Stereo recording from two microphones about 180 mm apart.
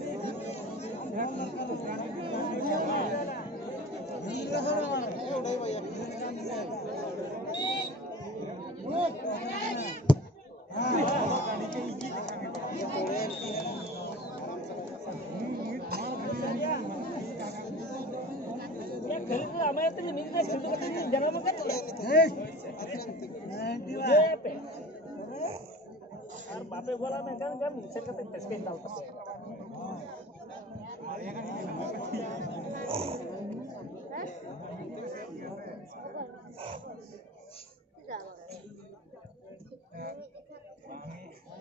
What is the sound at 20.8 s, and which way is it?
Chatter, 60° left (ahead or behind).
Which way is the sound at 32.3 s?
45° right (ahead or behind).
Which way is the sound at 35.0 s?
55° right (ahead or behind).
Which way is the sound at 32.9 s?
35° right (ahead or behind).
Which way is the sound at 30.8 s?
55° right (ahead or behind).